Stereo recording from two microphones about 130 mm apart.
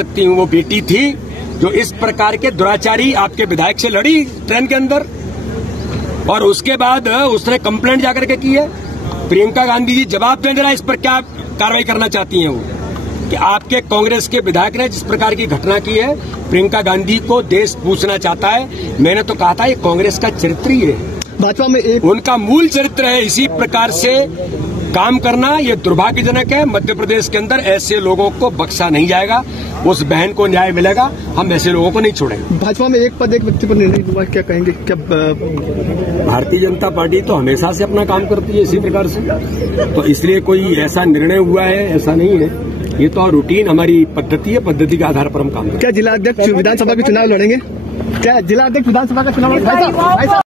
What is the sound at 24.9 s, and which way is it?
Speech, 15° right (ahead or behind).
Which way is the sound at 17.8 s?
15° right (ahead or behind).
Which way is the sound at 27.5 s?
15° right (ahead or behind).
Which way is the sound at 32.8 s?
90° left.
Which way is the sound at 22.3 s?
20° right (ahead or behind).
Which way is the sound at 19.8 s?
15° right (ahead or behind).